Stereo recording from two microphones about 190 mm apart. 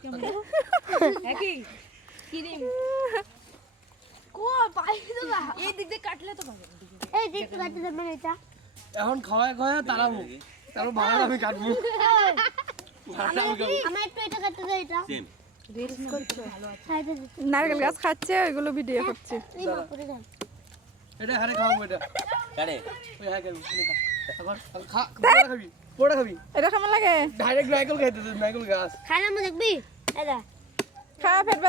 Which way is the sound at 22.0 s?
10° right (ahead or behind).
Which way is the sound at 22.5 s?
30° right (ahead or behind).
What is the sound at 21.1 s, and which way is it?
Speech, 30° right (ahead or behind).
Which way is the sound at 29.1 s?
Centre (ahead or behind).